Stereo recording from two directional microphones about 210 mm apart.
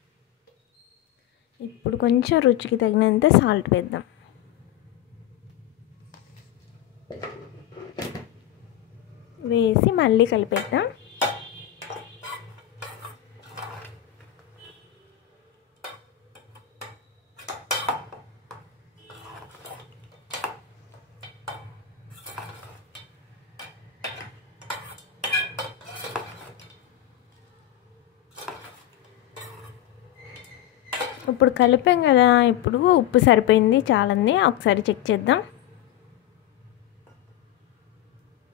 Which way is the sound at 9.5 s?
60° left (ahead or behind).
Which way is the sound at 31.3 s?
55° left (ahead or behind).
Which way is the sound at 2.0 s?
50° left (ahead or behind).